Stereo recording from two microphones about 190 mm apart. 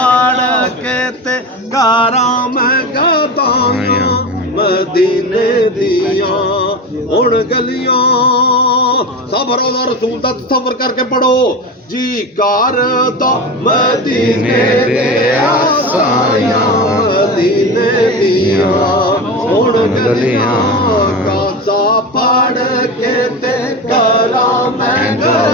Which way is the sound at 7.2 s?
55° left (ahead or behind).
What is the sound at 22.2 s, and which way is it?
Chant, 50° left (ahead or behind).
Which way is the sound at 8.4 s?
55° left (ahead or behind).